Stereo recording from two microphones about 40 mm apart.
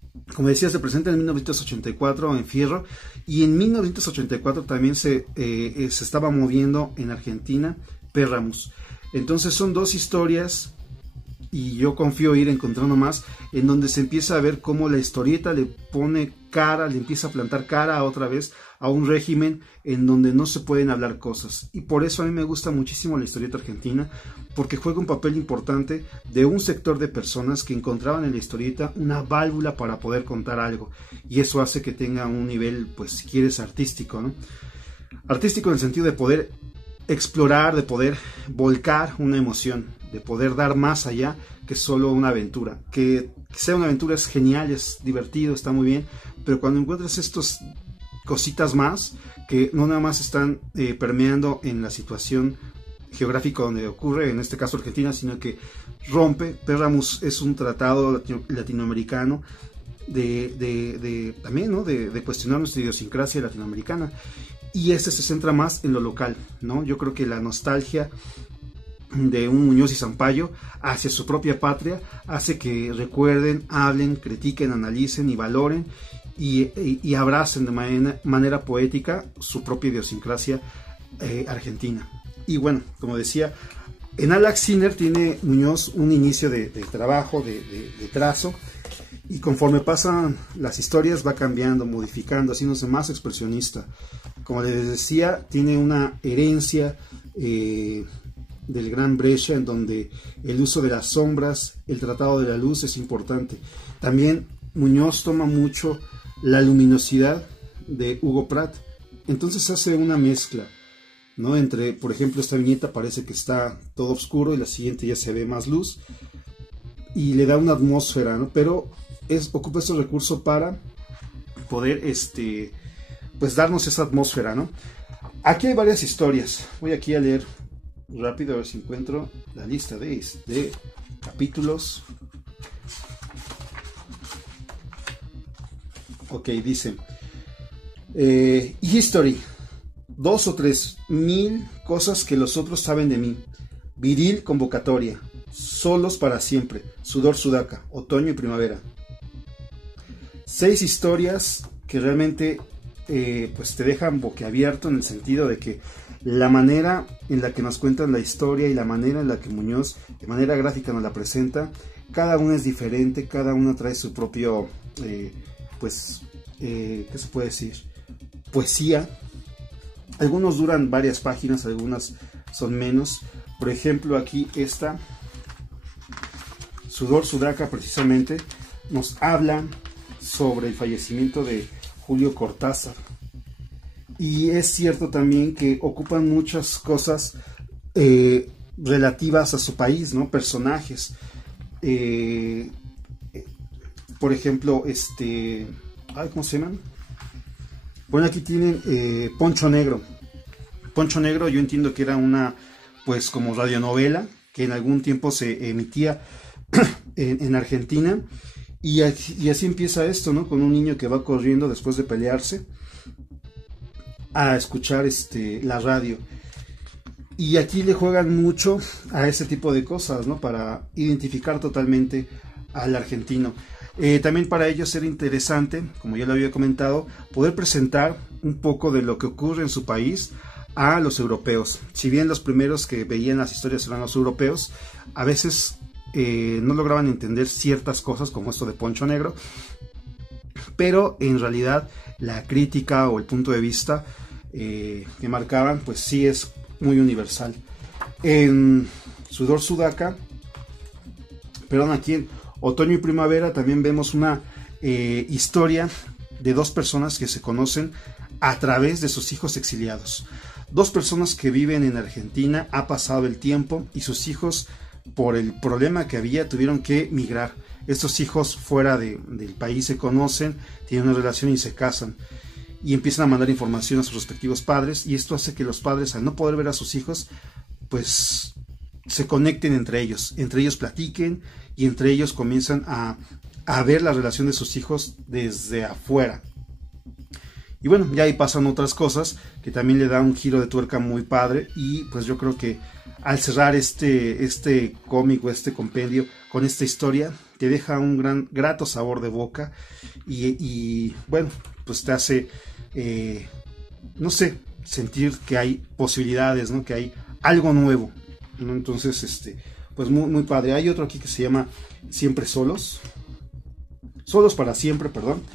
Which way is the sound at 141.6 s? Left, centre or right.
Centre.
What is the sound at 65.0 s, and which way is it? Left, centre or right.
Speech, left.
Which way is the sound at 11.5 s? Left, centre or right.
Left.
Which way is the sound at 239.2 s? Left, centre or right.
Centre.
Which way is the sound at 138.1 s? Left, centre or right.
Left.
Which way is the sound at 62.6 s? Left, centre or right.
Left.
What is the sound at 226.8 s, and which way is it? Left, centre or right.
Speech, centre.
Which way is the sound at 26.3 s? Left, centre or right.
Left.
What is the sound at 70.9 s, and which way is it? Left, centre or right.
Speech, left.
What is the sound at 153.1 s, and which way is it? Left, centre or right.
Speech, left.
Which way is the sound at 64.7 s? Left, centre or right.
Centre.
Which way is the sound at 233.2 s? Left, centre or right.
Left.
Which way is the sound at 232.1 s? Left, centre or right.
Centre.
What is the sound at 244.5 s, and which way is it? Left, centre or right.
Speech, left.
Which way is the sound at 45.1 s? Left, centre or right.
Left.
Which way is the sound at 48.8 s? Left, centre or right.
Left.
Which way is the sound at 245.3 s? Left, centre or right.
Centre.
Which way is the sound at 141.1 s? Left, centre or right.
Left.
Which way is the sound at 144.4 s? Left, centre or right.
Left.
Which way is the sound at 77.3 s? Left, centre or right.
Left.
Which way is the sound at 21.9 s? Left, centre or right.
Centre.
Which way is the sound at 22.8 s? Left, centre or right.
Left.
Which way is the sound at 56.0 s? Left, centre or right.
Left.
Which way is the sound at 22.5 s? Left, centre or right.
Left.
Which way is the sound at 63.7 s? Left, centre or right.
Left.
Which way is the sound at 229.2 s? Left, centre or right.
Left.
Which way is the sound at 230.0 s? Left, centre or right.
Left.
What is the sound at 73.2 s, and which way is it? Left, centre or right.
Speech, centre.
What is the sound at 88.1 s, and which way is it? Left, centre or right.
Speech, left.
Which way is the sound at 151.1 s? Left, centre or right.
Left.